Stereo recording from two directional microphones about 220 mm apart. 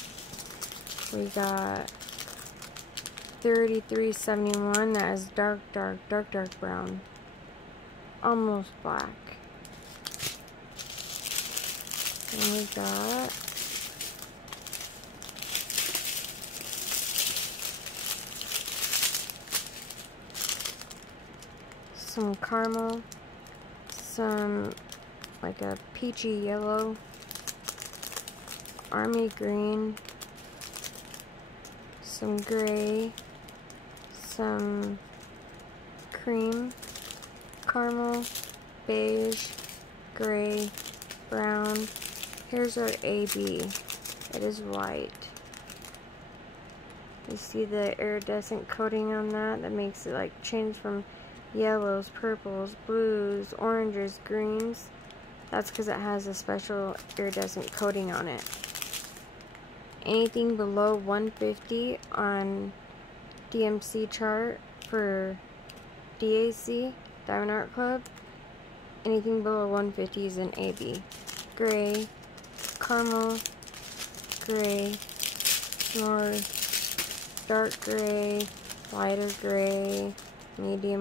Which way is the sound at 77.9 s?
20° left (ahead or behind).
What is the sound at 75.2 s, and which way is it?
Crushing, 35° left (ahead or behind).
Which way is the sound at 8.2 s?
20° left (ahead or behind).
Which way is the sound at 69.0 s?
15° left (ahead or behind).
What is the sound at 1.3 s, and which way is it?
Speech, 20° left (ahead or behind).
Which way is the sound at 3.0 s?
20° left (ahead or behind).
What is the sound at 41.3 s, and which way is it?
Speech, 20° left (ahead or behind).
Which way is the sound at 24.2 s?
15° left (ahead or behind).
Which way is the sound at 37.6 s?
20° left (ahead or behind).